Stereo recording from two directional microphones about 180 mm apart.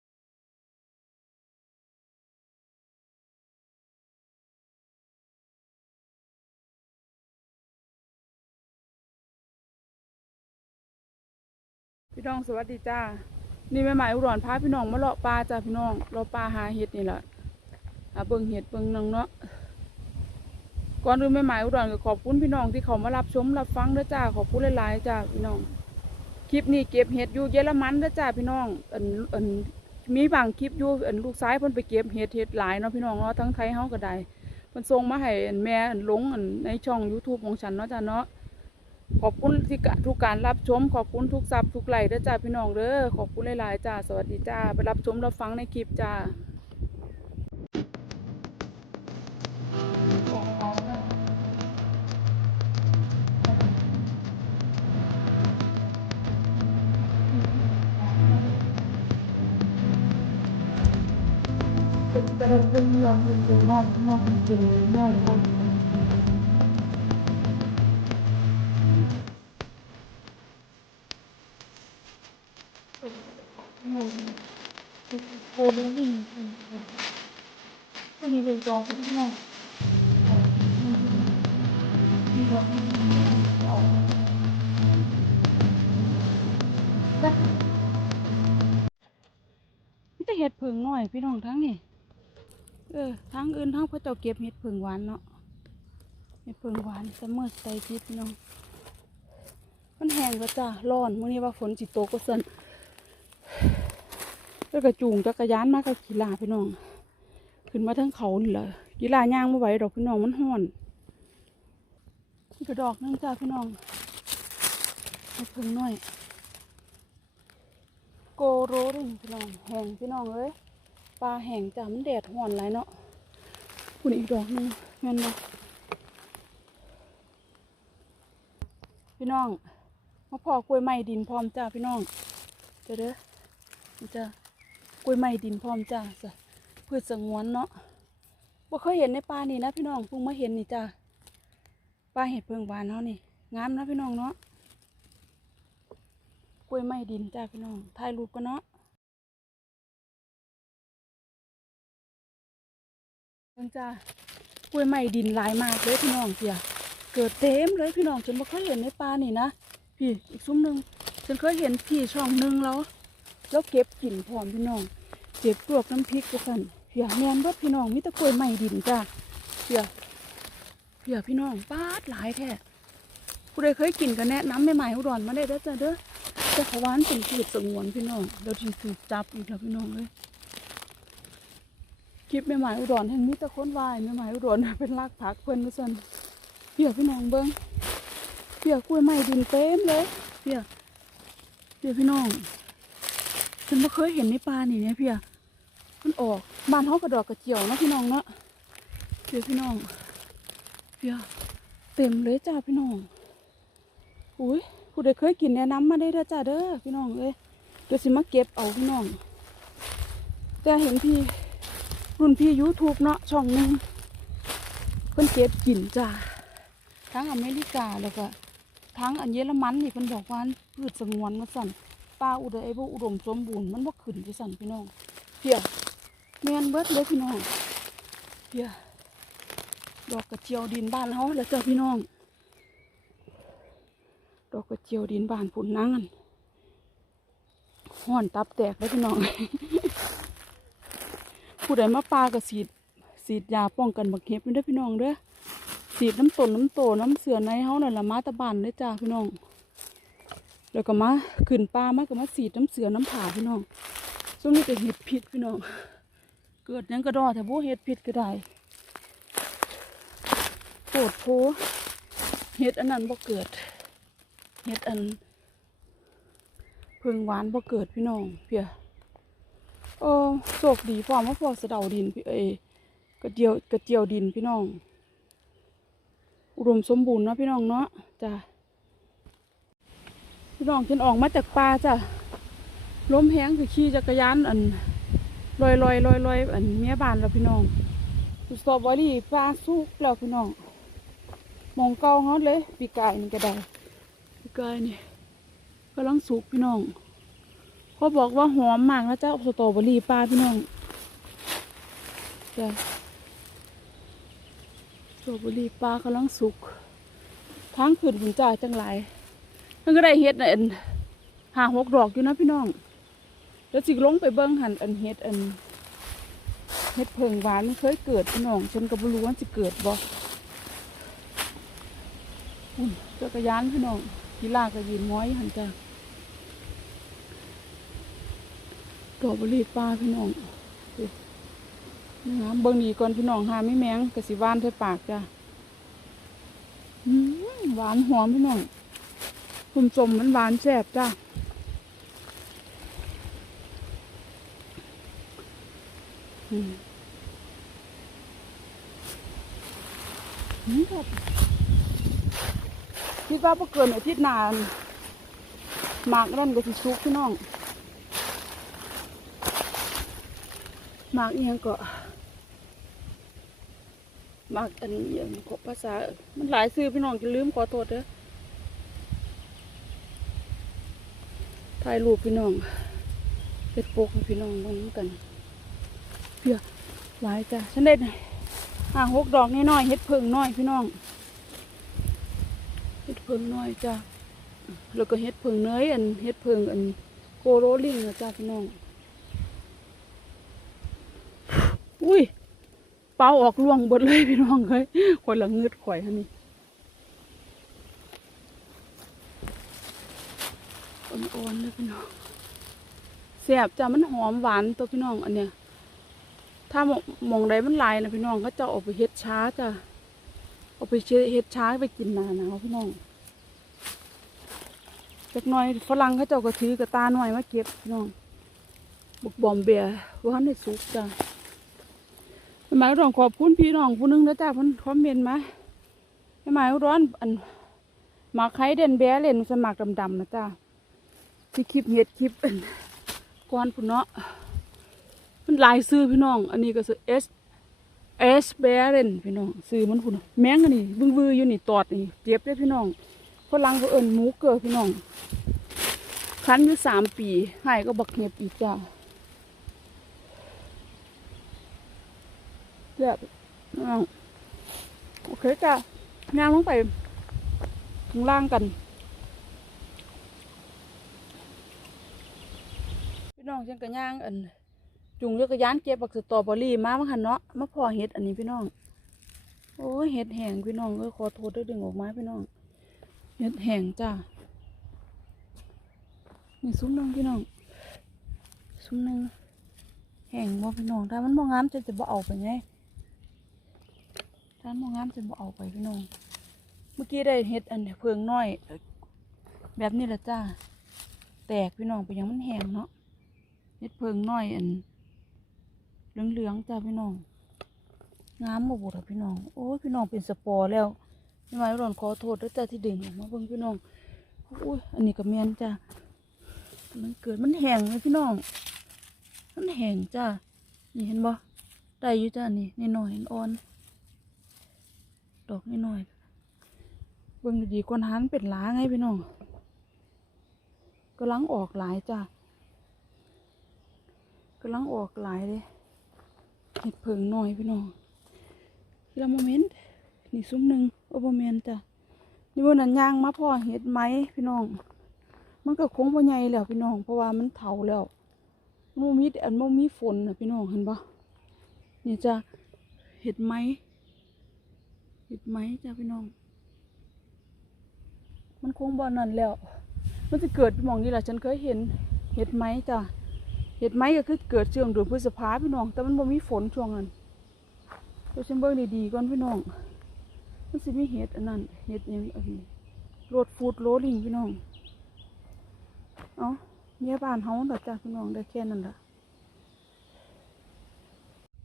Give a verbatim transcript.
พี่น้องสวัสดีจ้านี่แม่หมายอุดรพาพี่น้องมาเลาะปลาจ้าพี่น้องเลาะปลาหาเห็ดนี่แหละหาเบิ่งเห็ดเบิ่งนังเนาะก่อนอื่นแม่หมายอุดรก็ขอบคุณพี่น้องที่เขามารับชมรับฟังเด้อจ้าขอบคุณหลายๆจ้าพี่น้องคลิปนี้เก็บเห็ดอยู่เยอรมันเด้อจ้าพี่น้องอันอันมีบางคลิปอยู่อันลูกซ้ายเพิ่นไปเก็บเห็ดเห็ดหลายเนาะพี่น้องเนาะทั้งไทยเฮาก็ได้เพิ่นส่งมาให้อันแม่อันลงอันในช่อง ยูทูบ ของฉันเนาะจ้าเนาะขอบคุณที่ทุกการรับชมขอบคุณทุกซับทุกไลค์เด้อจ้าพี่น้องเด้อขอบคุณหลายๆจ้าสวัสดีจ้าไปรับชมรับฟังในคลิปจ้าเป็นประเด็นเรื่องจริงๆมากมากจริงๆมากครับโอ้ยนี่นี่เป็นจอเป็นไงนี่ก็เอาแต่เห็ดผึ่งหน่อยพี่น้องทั้งนี่เออทั้งอื่นทั้งพระเจ้าเก็บเห็ดผึ่งหวานเนาะเห็ดผึ่งหวานเสมอใจพิษพี่น้องมันแห้งก็จ้าร้อนมื้อนี้ว่าฝนสิตกก็สั่นแล้วก็จูงจักรยานมากับกีฬาพี่น้องขึ้นมาทั้งเขานี่แหละกีฬาย่างไม่ไหวดอกพี่น้องมันห้อนนี่ก็ดอกนึงจ้าพี่น้องเห็ดผึ่งหน่อยโกโรริงพี่น้องแห้งพี่น้องเอ้ยปลาแห้งจ้ามันแดดห้อนไรเนาะคุณอีกดอกนึงแม่นบ่พี่น้องมาพอกล้วยไม้ดินพร้อมจ้าพี่น้องเด้อเด้อจ้ากล้วยไม้ดินพร้อมจ้าจ้ะพืชสงวนเนาะบ่เคยเห็นในป่านี่นะพี่น้องเพิ่งมาเห็นนี่จ้าปลาเห็ดเพิงหวานเนาะนี่งามนะพี่น้องเนาะกล้วยไม้ดินจ้าพี่น้องถ่ายรูปกันเนาะเพิ่งจ้ากล้วยไม้ดินหลายมากเลยพี่น้องเสียเกิดเต็มเลยพี่น้องฉันบ่เคยเห็นในป่านี่นะพี่อีกซุ้มหนึ่งฉันเคยเห็นพี่ช่องหนึ่งแล้วแล้วเก็บกลิ่นพร้อมพี่น้องเก็บลวกน้ำพริกกันสั่นเพียแมนรถพี่น้องมีตะกล้วยไม้ดินจ้าเพียเพียพี่น้องป้าดหลายแท้ผู้ใดเคยกินกันแนะน้ำใหม่ๆอุดรมาได้เด้อจ้าเด้อแต่ขวานเป็นพืชสงวนพี่น้องเราที่ถูกจับอีกแล้วพี่น้องเลยคลิปใหม่ๆอุดรแห่งมีตะค้นวายใหม่ๆอุดรเป็นรากผักเพิ่นมาสั่นเพียพี่น้องเบิ้งเพียกล้วยไม้ดินเต็มเลยเพียเพียพี่น้องฉันไม่เคยเห็นในป่านี่เนี่ยพี่อะมันออกบ้านเขากระดอกกระเจียวนะพี่น้องเนาะเพี่พี่น้องพี่อะเต็มเลยจ้าพี่น้องอุ้ยผู้ใดเคยกินแนะนำมาได้เด้อจ้าเด้อพี่น้องเลยเดี๋ยวสิมาเก็บเอาพี่น้องจะเห็นพี่รุ่นพี่ยูทูบเนาะช่องหนึ่งเพิ่นเก็บกินจ้าทั้งอเมริกาแล้วก็ทั้งอันเยอรมันนี่เพิ่นบอกว่าพืชสงวนมาสั่นปลาอุดมไอ้พวกอุดมสมบูรณ์มันบ่ขึ้นที่สั่นพี่น้องเพียแมนเบิดเลยพี่น้องเพียดอกกระเจียวดินบ้านเขาแล้วจ้าพี่น้องดอกกระเจียวดินบ้านผุนนั่งกันห่อนตับแตกเลยพี่น้อง ผู้ใดมาปลากระสีดสีดยาป้องกันบักเห็บนี่เด้อพี่น้องเด้อสีดน้ำต้นน้ำโตน้ำเสือในเขาเนี่ยละมาตะบานเลยจ้าพี่น้องแล้วก็มาขึ้นปลามาก็มาสีดน้ำเสือน้ำผาพี่น้องช่วงนี้ก็เห็ดพิษพี่น้องเกิดยังกระดอแต่พวกเห็ดพิษก็ได้โปดโพเห็ดอันนั้นบ่เกิดเห็ดอันเพิงหวานบ่เกิดพี่น้องเพียโอ้โชคดีพอมาพอสะเดาดินพี่เอกระเจียวกระเจียวดินพี่น้องอุดมสมบูรณ์นะพี่น้องเนาะจ้าพี่น้องฉันออกมาจากป่าจ้ะล้มแห้งคือขี่จักรยานอันลอยลอยลอยลอยอันเมียบานแล้วพี่น้องสตรอเบอรี่ปลาสุกแล้วพี่น้องมองเกาเขาเลยปีกายนี่ก็ได้ปีกายนี่ กำลังสุกพี่น้องเขาบอกว่าหอมมากนะเจ้าสตรอเบอรี่ปลาพี่น้องจ้ะสตรอเบอรี่ปลากำลังสุกทั้งขึ้นหุ่นจ่าจังไรทั้งก็ได้เฮ็ดอันหาหกดอกอยู่นะพี่น้องแล้วสิลงไปเบิ้งหันอันเฮ็ดอันเฮ็ดเพิงหวานมันเคยเกิดพี่น้องฉันก็ไม่รู้ว่าจะเกิดบ่จักรยานพี่น้องกีฬาก็ยืนม้อยหันจ้ะดอกบรีปลาพี่น้องน้ำเบิ้งนี้ก่อนพี่น้องหาไม่แมงกระสีหวานใส่ปากจ้ะหวานหอมพี่น้องคุณสมมันหวานแซ่บจ้ะนี่ครับคิดว่าพอเกินอาทิตย์นานหมากนั่นก็สิชุกพี่น้องหมากเอียงก็หมากอันเอียงขอภาษามันหลายซื้อพี่น้องจะลืมขอโทษเด้อถ่ายรูปพี่น้องเก็บโปกให้พี่น้องลงกันเพียหลายจ้ะฉันได้ห่างหกดอกน้อยๆเฮ็ดเพิงน้อยพี่น้องเฮ็ดเพิงน้อยจ้ะแล้วก็เฮ็ดเพิงเนยอันเฮ็ดเพิงอันโกโรลิงนะจ้ะพี่น้องอุ้ยเป่าออกล่วงหมดเลยพี่น้องเฮ้ยคนละงึดข่อยฮะนี่อ่อนๆเลยพี่น้องแซ่บจ้ะมันหอมหวานตัวพี่น้องอันเนี้ยถ้ามองใดมันลายนะพี่น้องก็จะออกไปเฮ็ดช้าจ้ะออกไปเฮ็ดช้าไปกินหนาหนาวพี่น้องจักหน่อยฝรั่งเขาเจ้าก็ถือกระตาหน่อยมาเก็บพี่น้องบุกบอมเบียว่าให้สุกจ้ะหมายร้องขอบคุณพี่น้องผู้นึงนะจ้ะเพิ่นคอมเมนต์มาหมายร้อนอันหมาไข่เด่นแบเล่นสมัครดำๆนะจ้ะที่คลิปเฮ็ดคลิปเป็นก้อนพุ่นเนาะมันลายซื้อพี่น้องอันนี้ก็คือ S S แบเล่นพี่น้องซื้อมันพุ่นแมงอันนี้บึ้งวืออยู่นี่ตอดนี่เจ็บได้พี่น้องฝรั่งก็เอิ้นหมูเกลือพี่น้องคันอยู่สามปีให้ก็บักเห็บอีกจ้ะแบบโอเคจ้ะย่างลงไปข้างล่างกันพี่น้องฉันก็ย่างอันจุงเรือกระยานเก็บบักสตรอเบอรี่มาเมื่อหันเนาะมาพอเห็ดอันนี้พี่น้องโอ้ยเห็ดแห้งพี่น้องเอ้ยขอโทษด้วยดึงออกมาพี่น้องเห็ดแห้งจ้ะนี่ซุ้มนึงพี่น้องซุ้มนึงแห้งบ่พี่น้องถ้ามันบ่งามจะจะบ่เอาไปไงถ้ามันบ่งามจะบ่เอาไปพี่น้องเมื่อกี้ได้เห็ดอันเพิงน้อยแบบนี้แหละจ้าแตกพี่น้องไปยังมันแห้งเนาะเห็ดเพิงน้อยอันเหลืองๆจ้าพี่น้องงามบ่บ่ล่ะพี่น้องโอ้ยพี่น้องเป็นสปอร์แล้วไม่ไหวร้อนขอโทษด้วยจ้าที่ดึงออกมาเบิ่งพี่น้องโอ้ยอันนี้ก็แม่นจ้ามันเกิดมันแห้งเลยพี่น้องมันแห้งจ้านี่เห็นบ่ได้อยู่จ้านี่นิดหน่อยอ่อนดอกนิดหน่อยเบิ่งดีๆก้อนหันเป็นหลาไงพี่น้องกำลังออกหลายจ้ากำลังออกหลายเลยเห็ดเพิงหน่อยพี่น้องทีละโมเมนต์นี่ซุ้มหนึ่งโอโบเมนจ้ะนี่วันนั้นย่างมาพ่อเห็ดไหมพี่น้องมันก็คงบ่ใหญ่แล้วพี่น้องเพราะว่ามันเถาแล้วโมมีอันโมมีฝนนะพี่น้องเห็นปะนี่จ้ะเห็ดไหมเห็ดไหมจ้ะพี่น้องมันคงบ่นั่นแล้วมันจะเกิดมองนี่แหละฉันเคยเห็นเห็ดไหมจ้ะเห็ดไหมก็คือเกิดช่วงเดือนพฤษภาพี่น้องแต่มันบ่มีฝนช่วงนั้นเราฉันเบิ่งดีๆก่อนพี่น้องมันสิมีเห็ดอันนั้นเห็ดยังอันนี้โรดฟูดโรลิงพี่น้องเอ้าเนี่ยบ้านเฮาเด้อจ้ะพี่น้องได้แค่นั้นล่ะ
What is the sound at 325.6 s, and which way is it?
Speech, 30° left (ahead or behind).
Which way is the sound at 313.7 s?
30° left (ahead or behind).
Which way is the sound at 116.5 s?
15° left (ahead or behind).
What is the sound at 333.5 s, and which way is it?
Speech, 5° left (ahead or behind).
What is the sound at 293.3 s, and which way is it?
Speech, centre (ahead or behind).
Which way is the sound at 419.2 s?
5° right (ahead or behind).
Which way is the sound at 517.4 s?
5° left (ahead or behind).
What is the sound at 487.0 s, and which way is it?
Speech, 10° left (ahead or behind).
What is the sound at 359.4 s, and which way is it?
Walk, 10° right (ahead or behind).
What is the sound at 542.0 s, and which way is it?
Speech, 5° left (ahead or behind).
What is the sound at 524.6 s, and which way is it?
Speech, 10° right (ahead or behind).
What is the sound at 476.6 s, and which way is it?
Speech, 20° left (ahead or behind).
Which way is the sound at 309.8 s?
Centre (ahead or behind).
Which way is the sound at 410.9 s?
5° left (ahead or behind).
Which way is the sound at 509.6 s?
10° right (ahead or behind).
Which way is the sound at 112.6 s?
5° right (ahead or behind).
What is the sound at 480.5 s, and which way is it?
Speech, 15° left (ahead or behind).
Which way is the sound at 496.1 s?
Centre (ahead or behind).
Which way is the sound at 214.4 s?
5° left (ahead or behind).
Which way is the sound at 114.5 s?
15° left (ahead or behind).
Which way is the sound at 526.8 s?
15° left (ahead or behind).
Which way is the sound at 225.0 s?
15° left (ahead or behind).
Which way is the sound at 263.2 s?
25° left (ahead or behind).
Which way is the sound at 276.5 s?
Centre (ahead or behind).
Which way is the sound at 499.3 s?
5° left (ahead or behind).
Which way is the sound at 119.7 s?
15° right (ahead or behind).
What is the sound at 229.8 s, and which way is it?
Speech, centre (ahead or behind).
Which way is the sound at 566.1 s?
5° right (ahead or behind).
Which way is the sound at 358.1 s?
5° right (ahead or behind).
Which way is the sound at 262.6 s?
10° left (ahead or behind).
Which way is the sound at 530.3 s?
35° left (ahead or behind).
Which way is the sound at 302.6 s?
10° left (ahead or behind).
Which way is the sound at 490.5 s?
20° left (ahead or behind).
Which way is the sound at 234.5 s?
Centre (ahead or behind).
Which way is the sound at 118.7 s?
5° left (ahead or behind).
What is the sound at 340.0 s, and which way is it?
Speech, 15° left (ahead or behind).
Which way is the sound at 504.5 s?
20° left (ahead or behind).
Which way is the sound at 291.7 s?
25° left (ahead or behind).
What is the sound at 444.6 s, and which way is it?
Speech, centre (ahead or behind).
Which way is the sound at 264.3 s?
5° left (ahead or behind).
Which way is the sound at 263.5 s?
Centre (ahead or behind).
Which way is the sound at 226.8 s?
20° right (ahead or behind).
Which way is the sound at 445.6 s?
5° right (ahead or behind).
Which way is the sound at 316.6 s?
20° left (ahead or behind).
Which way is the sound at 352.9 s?
10° right (ahead or behind).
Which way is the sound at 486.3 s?
15° left (ahead or behind).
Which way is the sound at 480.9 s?
5° right (ahead or behind).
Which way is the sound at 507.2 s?
10° right (ahead or behind).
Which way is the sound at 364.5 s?
5° left (ahead or behind).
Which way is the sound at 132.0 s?
25° left (ahead or behind).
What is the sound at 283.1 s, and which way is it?
Speech, 25° left (ahead or behind).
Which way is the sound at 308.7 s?
10° left (ahead or behind).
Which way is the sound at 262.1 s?
20° left (ahead or behind).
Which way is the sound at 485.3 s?
20° left (ahead or behind).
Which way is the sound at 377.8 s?
5° left (ahead or behind).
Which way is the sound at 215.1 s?
15° left (ahead or behind).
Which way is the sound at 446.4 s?
10° left (ahead or behind).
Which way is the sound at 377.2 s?
10° right (ahead or behind).